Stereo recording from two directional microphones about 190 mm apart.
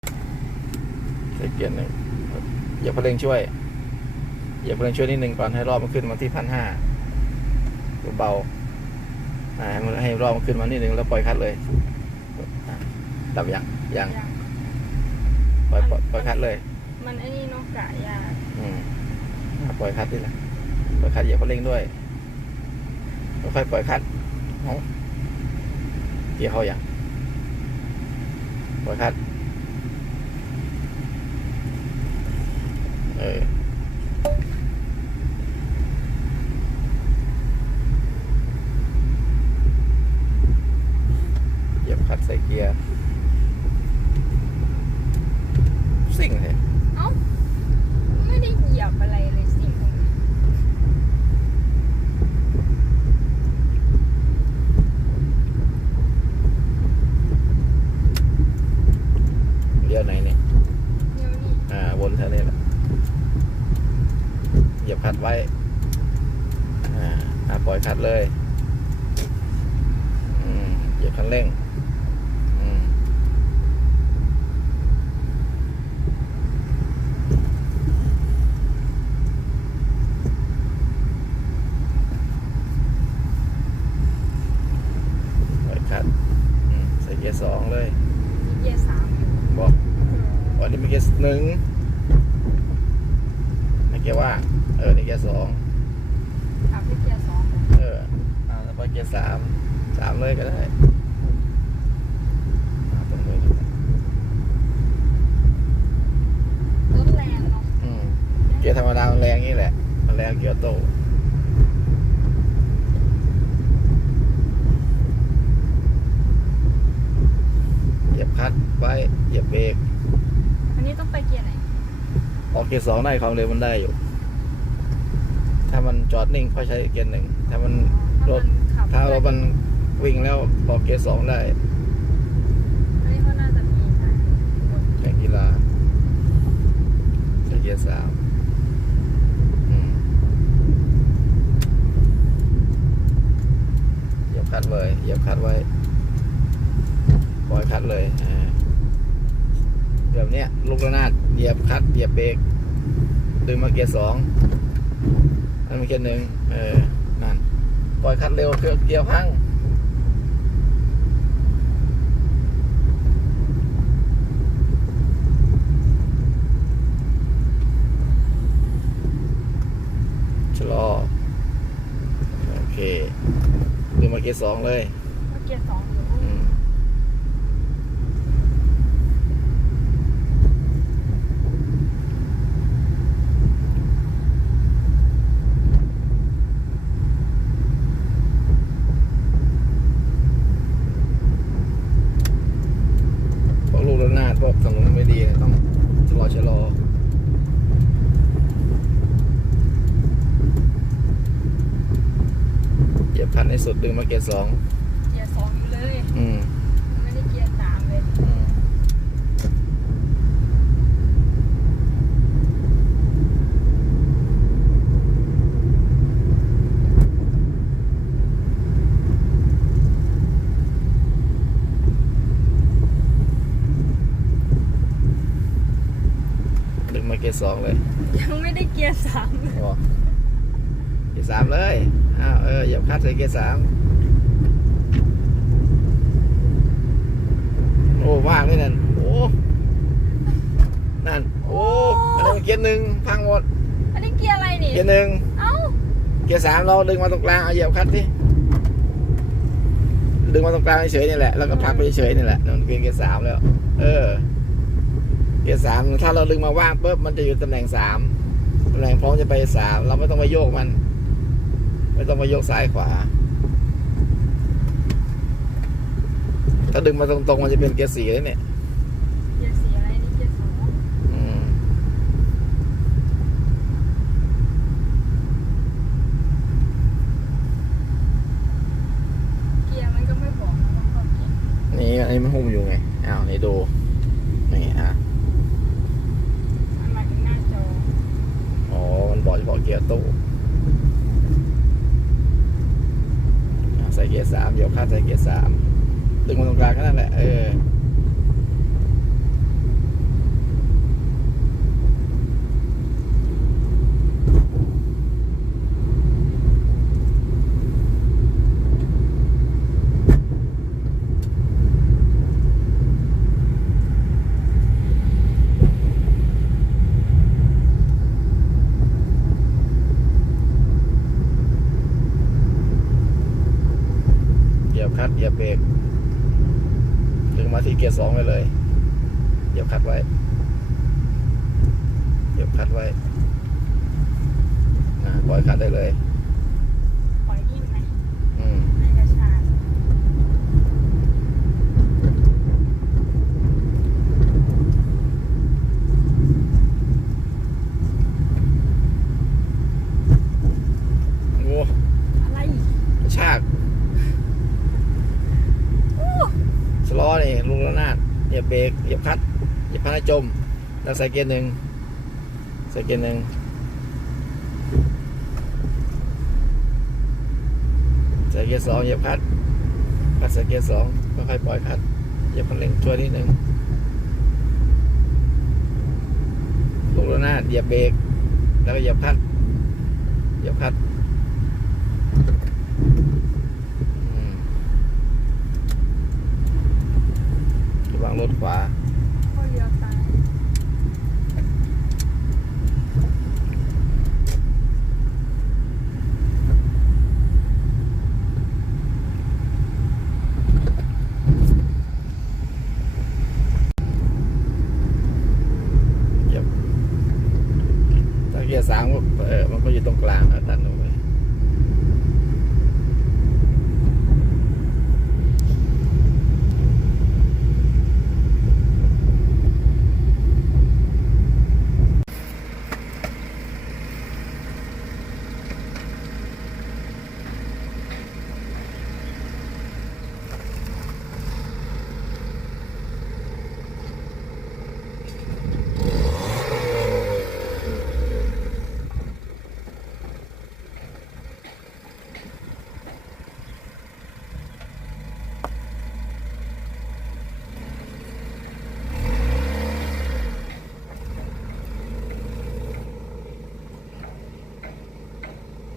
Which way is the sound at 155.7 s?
45° left (ahead or behind).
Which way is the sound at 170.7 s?
35° left (ahead or behind).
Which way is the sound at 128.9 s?
40° left (ahead or behind).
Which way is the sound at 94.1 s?
40° left (ahead or behind).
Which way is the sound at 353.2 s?
45° left (ahead or behind).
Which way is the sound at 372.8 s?
40° left (ahead or behind).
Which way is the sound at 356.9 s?
35° left (ahead or behind).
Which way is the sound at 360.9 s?
45° left (ahead or behind).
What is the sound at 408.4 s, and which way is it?
Speech, 30° left (ahead or behind).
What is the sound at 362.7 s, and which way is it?
Speech, 40° left (ahead or behind).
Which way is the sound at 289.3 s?
45° left (ahead or behind).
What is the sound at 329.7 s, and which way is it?
Speech, 35° left (ahead or behind).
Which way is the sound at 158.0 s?
50° left (ahead or behind).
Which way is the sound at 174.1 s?
45° left (ahead or behind).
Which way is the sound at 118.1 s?
45° left (ahead or behind).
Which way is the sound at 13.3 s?
15° left (ahead or behind).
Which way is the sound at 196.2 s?
55° left (ahead or behind).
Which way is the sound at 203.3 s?
45° left (ahead or behind).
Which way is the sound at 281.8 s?
25° left (ahead or behind).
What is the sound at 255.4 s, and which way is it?
Speech, 35° left (ahead or behind).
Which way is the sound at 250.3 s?
30° left (ahead or behind).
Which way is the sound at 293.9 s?
35° left (ahead or behind).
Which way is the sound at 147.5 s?
35° left (ahead or behind).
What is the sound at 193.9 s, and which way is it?
Vehicle, 40° left (ahead or behind).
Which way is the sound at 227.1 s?
50° left (ahead or behind).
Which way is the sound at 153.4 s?
45° left (ahead or behind).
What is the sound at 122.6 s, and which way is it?
Speech, 40° left (ahead or behind).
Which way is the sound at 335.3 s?
45° left (ahead or behind).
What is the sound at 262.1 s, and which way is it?
Speech, 40° left (ahead or behind).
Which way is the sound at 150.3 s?
50° left (ahead or behind).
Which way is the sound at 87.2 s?
35° left (ahead or behind).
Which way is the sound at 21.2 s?
10° left (ahead or behind).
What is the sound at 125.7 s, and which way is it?
Speech, 30° left (ahead or behind).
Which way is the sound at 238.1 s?
35° left (ahead or behind).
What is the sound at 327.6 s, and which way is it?
Speech, 35° left (ahead or behind).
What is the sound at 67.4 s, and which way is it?
Vehicle, 30° left (ahead or behind).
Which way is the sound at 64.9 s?
35° left (ahead or behind).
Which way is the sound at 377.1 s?
50° left (ahead or behind).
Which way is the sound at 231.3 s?
45° left (ahead or behind).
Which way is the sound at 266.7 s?
50° left (ahead or behind).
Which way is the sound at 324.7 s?
40° left (ahead or behind).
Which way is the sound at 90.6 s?
35° left (ahead or behind).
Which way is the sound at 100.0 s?
35° left (ahead or behind).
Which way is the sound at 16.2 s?
10° left (ahead or behind).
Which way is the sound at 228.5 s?
55° right (ahead or behind).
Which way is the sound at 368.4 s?
40° left (ahead or behind).